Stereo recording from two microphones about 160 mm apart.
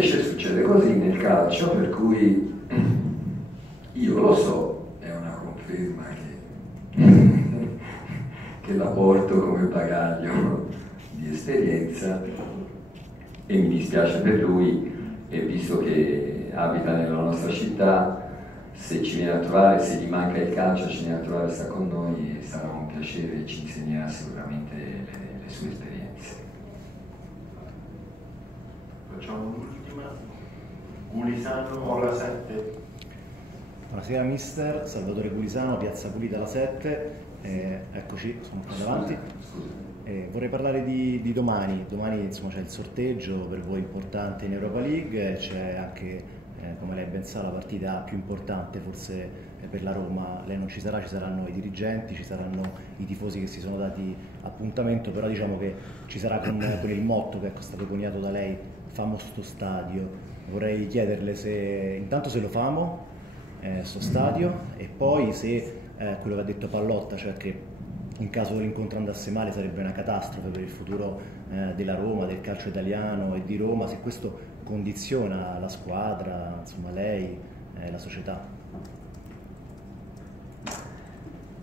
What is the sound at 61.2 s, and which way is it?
Speech, 70° right (ahead or behind).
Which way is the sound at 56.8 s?
75° right (ahead or behind).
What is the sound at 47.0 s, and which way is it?
Speech, 75° right (ahead or behind).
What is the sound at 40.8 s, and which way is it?
Speech, 75° right (ahead or behind).